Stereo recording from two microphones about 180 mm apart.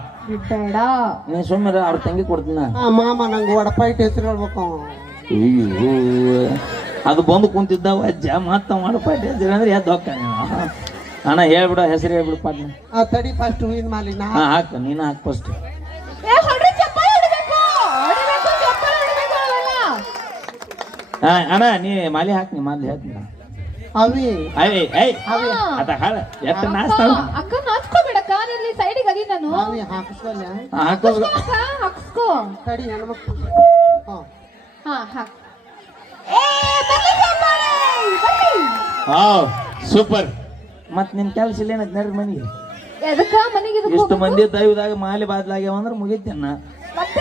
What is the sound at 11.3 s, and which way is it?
A man's voice, centre (ahead or behind).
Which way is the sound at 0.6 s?
5° right (ahead or behind).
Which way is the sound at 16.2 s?
5° left (ahead or behind).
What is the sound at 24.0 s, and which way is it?
Speech, centre (ahead or behind).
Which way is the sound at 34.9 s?
Centre (ahead or behind).